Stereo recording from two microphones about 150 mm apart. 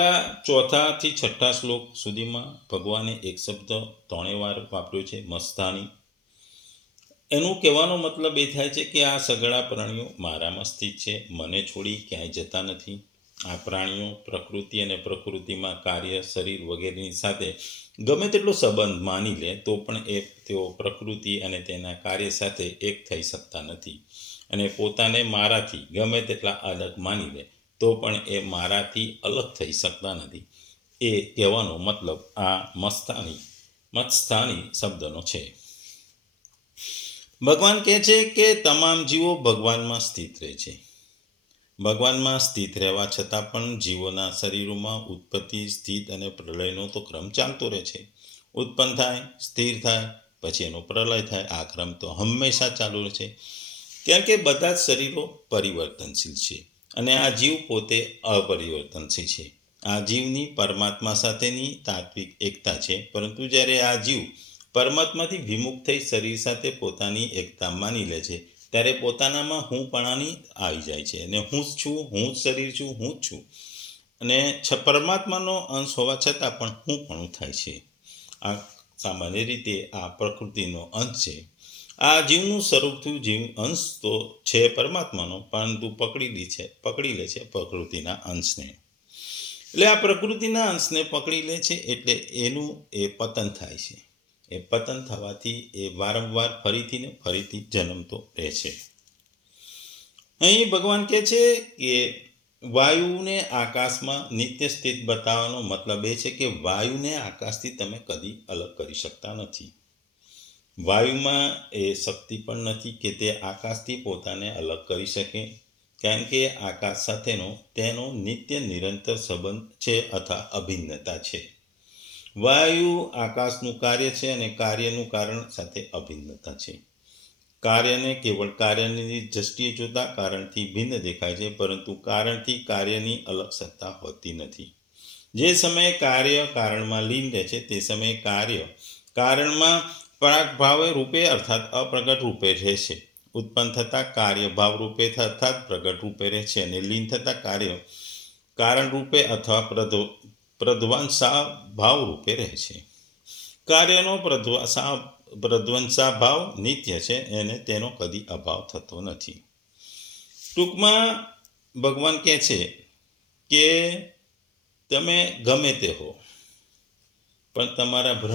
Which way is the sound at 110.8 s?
45° left (ahead or behind).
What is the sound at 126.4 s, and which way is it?
Speech, 35° left (ahead or behind).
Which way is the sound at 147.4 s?
35° left (ahead or behind).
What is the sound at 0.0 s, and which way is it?
Speech, 40° left (ahead or behind).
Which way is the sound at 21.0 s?
45° left (ahead or behind).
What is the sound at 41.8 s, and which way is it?
Speech, 35° left (ahead or behind).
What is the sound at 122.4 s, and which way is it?
Speech, 45° left (ahead or behind).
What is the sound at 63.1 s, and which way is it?
A man's voice, 35° left (ahead or behind).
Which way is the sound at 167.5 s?
40° left (ahead or behind).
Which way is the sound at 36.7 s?
40° left (ahead or behind).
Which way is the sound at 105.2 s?
45° left (ahead or behind).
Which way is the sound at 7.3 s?
45° left (ahead or behind).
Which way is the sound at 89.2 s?
30° left (ahead or behind).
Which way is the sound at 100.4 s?
35° left (ahead or behind).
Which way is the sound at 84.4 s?
40° left (ahead or behind).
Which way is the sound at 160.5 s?
40° left (ahead or behind).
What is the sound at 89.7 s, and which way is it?
Speech, 45° left (ahead or behind).